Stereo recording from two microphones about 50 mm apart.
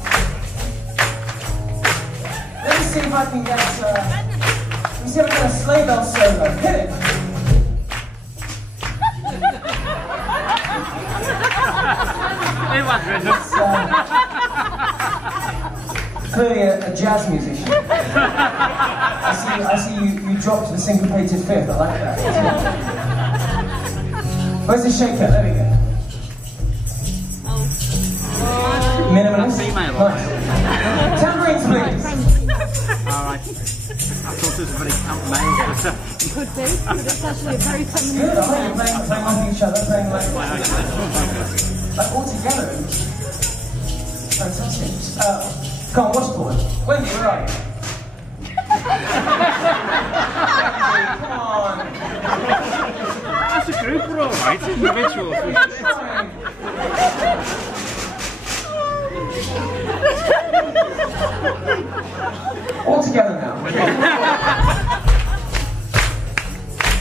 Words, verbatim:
Let me see if I can get, uh, let me see if I can get a sleigh bell solo. Hit it. It's, uh, clearly a, a jazz musician. I see, I see you, you dropped the syncopated fifth, I like that. Where's the shaker? There we go. Oh. Minimalist? Nice. Tambourines, please. Alright. I thought it was very male. Could be, but it's actually a very feminine. Good, I like playing, playing off each other, playing like, like all together. Fantastic. Uh, Come on, washboard. Wendy, where are you? Come on. As a group, we're all right. Individuals. All together now.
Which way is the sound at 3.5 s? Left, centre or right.
Centre.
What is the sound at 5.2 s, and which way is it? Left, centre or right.
Speech, right.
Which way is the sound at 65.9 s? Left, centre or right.
Centre.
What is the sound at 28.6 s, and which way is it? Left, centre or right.
Music, centre.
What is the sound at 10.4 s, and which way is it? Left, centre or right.
Chatter, right.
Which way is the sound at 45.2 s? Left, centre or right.
Centre.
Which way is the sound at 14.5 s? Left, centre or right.
Centre.